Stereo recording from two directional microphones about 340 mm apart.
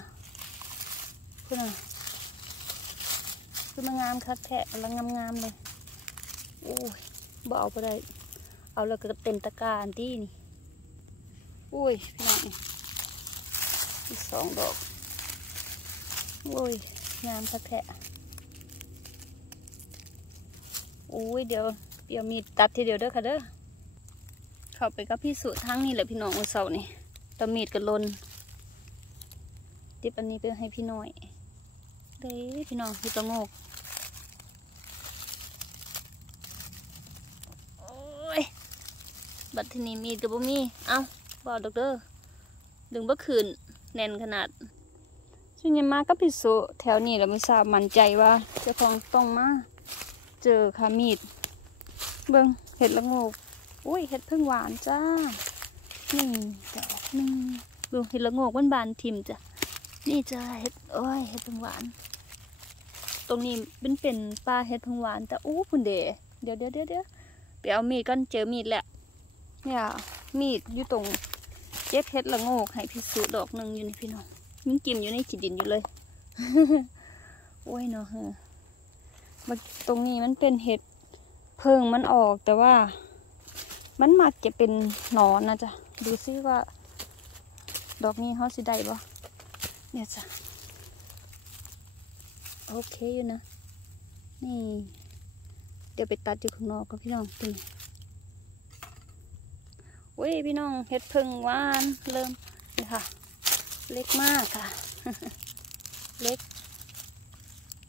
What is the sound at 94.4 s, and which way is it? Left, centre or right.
Speech, centre.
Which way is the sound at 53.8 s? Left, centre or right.
Centre.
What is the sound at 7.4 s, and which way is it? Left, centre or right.
Speech, centre.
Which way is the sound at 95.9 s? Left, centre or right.
Centre.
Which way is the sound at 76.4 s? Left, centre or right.
Centre.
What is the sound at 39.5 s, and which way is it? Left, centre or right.
Speech, centre.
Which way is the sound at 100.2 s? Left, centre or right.
Centre.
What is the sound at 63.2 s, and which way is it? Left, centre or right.
Speech, centre.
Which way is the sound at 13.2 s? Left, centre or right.
Centre.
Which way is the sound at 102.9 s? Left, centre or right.
Centre.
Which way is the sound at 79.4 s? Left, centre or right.
Centre.